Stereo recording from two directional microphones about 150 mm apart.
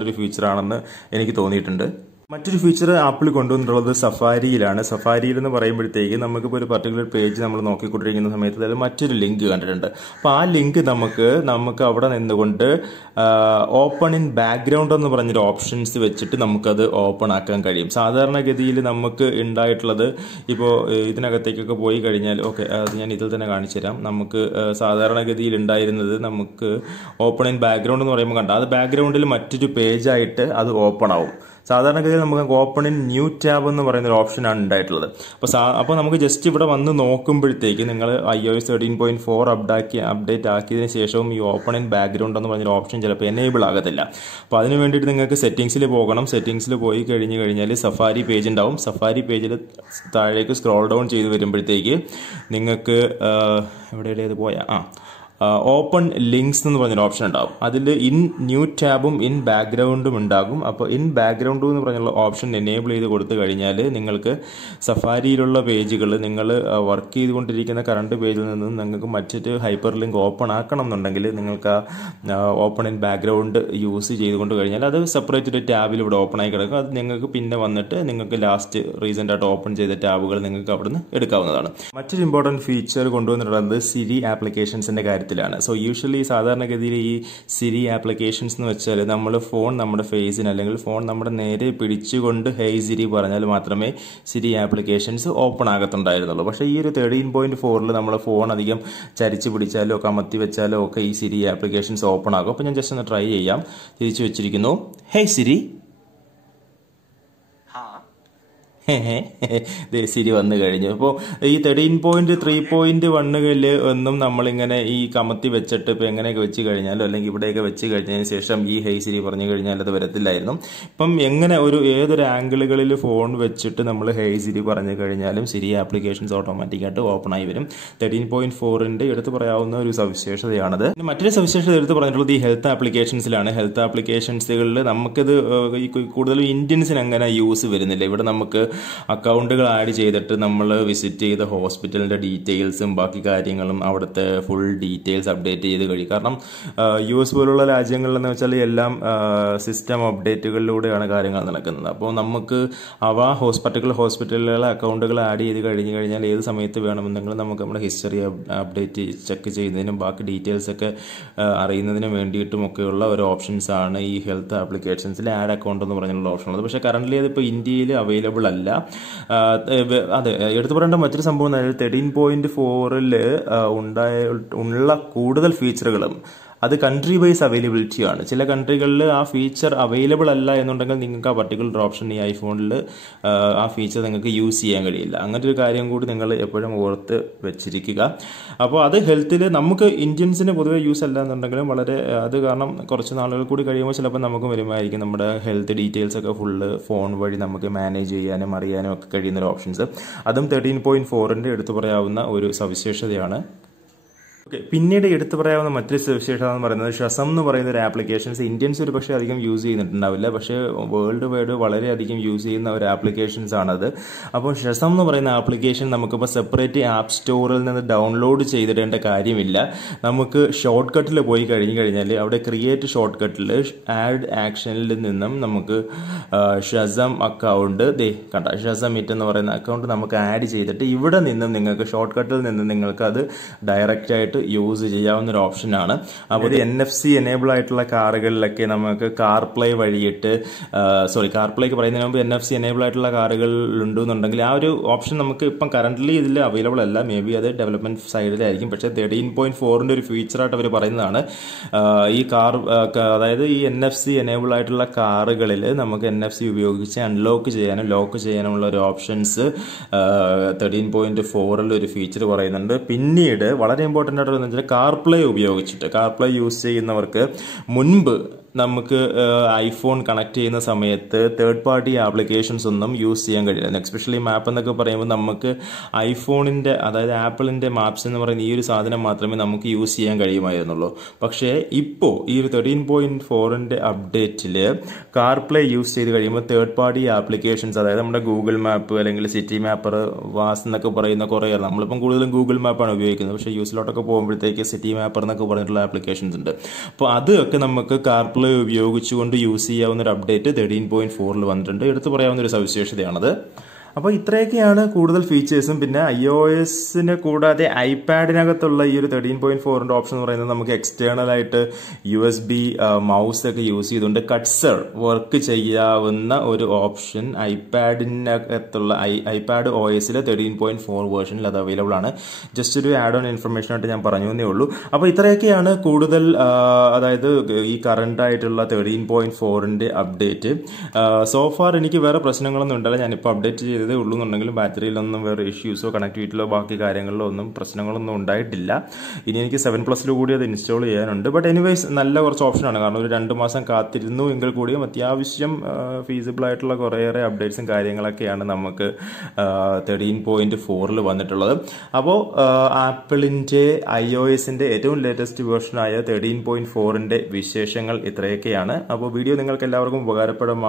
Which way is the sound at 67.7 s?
30° right (ahead or behind).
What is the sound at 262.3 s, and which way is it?
Speech, 15° right (ahead or behind).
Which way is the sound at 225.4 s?
35° right (ahead or behind).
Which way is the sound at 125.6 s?
45° right (ahead or behind).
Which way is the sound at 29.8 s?
25° right (ahead or behind).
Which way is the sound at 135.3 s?
45° right (ahead or behind).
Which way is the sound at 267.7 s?
35° right (ahead or behind).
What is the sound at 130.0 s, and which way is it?
Speech, 25° right (ahead or behind).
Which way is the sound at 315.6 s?
30° right (ahead or behind).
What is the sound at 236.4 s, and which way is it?
Speech, 20° right (ahead or behind).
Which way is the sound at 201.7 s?
35° right (ahead or behind).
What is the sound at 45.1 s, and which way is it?
Speech, 35° right (ahead or behind).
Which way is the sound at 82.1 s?
15° right (ahead or behind).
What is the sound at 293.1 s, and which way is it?
A man's voice, 35° right (ahead or behind).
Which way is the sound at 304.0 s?
15° right (ahead or behind).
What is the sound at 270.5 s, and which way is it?
Speech, 35° right (ahead or behind).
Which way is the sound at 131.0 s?
45° right (ahead or behind).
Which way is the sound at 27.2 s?
40° right (ahead or behind).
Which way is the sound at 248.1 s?
35° right (ahead or behind).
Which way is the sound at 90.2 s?
35° right (ahead or behind).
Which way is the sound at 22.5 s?
35° right (ahead or behind).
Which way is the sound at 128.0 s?
40° right (ahead or behind).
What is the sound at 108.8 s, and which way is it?
Speech, 40° right (ahead or behind).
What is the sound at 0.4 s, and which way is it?
A man's voice, 20° right (ahead or behind).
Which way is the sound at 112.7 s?
30° right (ahead or behind).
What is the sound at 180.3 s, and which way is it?
A man's voice, 35° right (ahead or behind).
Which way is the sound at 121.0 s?
45° right (ahead or behind).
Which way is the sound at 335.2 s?
15° right (ahead or behind).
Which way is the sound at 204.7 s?
15° right (ahead or behind).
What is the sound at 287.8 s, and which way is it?
A man's voice, 15° right (ahead or behind).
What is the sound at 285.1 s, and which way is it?
A man's voice, 10° right (ahead or behind).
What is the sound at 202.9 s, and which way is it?
Speech, 35° right (ahead or behind).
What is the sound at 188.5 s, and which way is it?
A man's voice, 35° right (ahead or behind).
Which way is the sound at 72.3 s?
30° right (ahead or behind).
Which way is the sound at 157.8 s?
40° right (ahead or behind).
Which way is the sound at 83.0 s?
30° right (ahead or behind).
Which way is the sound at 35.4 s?
40° right (ahead or behind).